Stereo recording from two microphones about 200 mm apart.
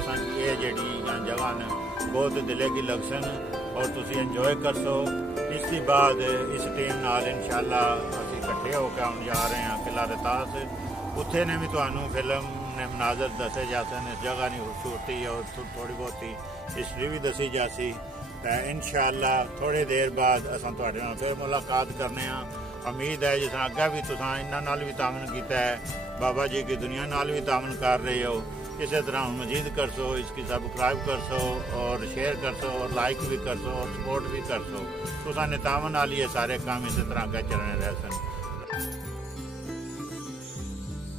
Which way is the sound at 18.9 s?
40° right (ahead or behind).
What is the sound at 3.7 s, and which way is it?
Speech, 10° right (ahead or behind).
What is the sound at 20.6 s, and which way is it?
Speech, 35° right (ahead or behind).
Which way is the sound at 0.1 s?
5° right (ahead or behind).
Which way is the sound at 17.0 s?
25° right (ahead or behind).